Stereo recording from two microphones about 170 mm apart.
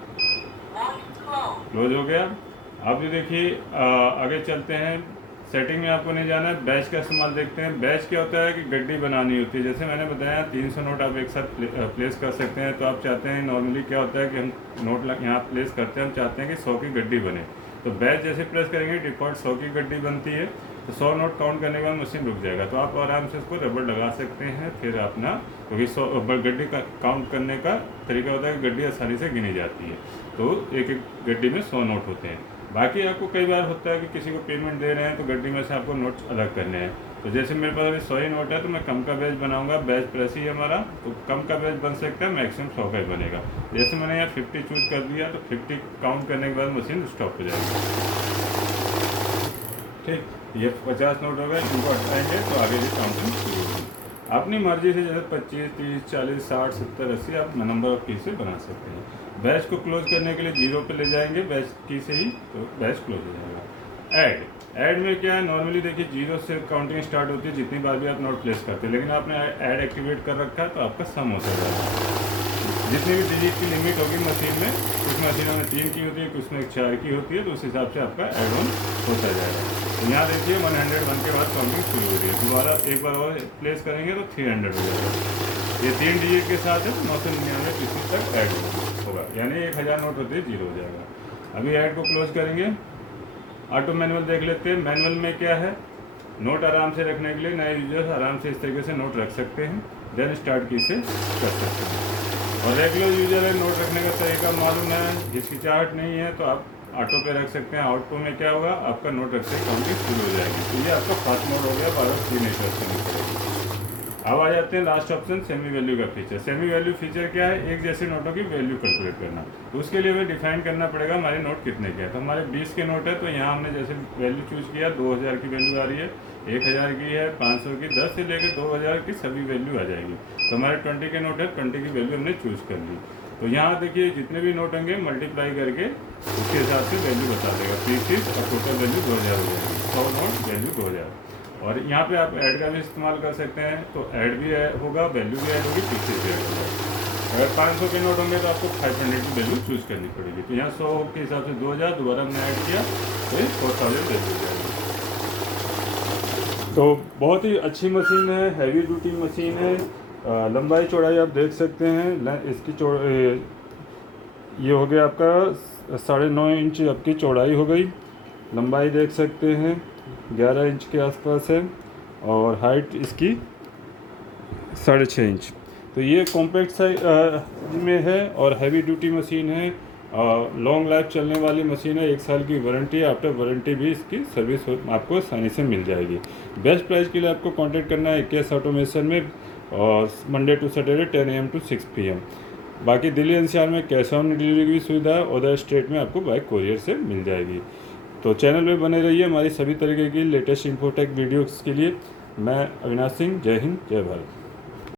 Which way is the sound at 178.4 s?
40° left (ahead or behind).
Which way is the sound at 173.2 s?
55° left (ahead or behind).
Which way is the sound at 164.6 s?
30° left (ahead or behind).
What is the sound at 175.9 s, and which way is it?
Speech, 40° left (ahead or behind).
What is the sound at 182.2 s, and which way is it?
Speech, 40° left (ahead or behind).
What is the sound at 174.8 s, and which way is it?
Speech, 70° left (ahead or behind).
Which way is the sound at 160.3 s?
25° left (ahead or behind).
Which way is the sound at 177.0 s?
25° left (ahead or behind).